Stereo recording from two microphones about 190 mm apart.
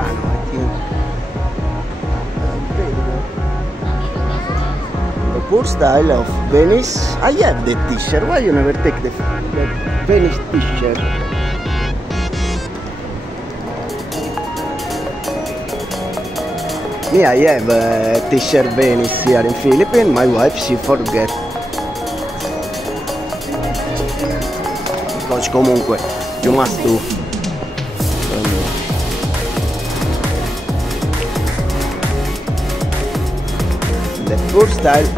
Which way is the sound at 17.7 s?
Centre (ahead or behind).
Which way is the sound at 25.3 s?
Centre (ahead or behind).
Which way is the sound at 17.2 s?
10° right (ahead or behind).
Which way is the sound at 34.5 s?
Centre (ahead or behind).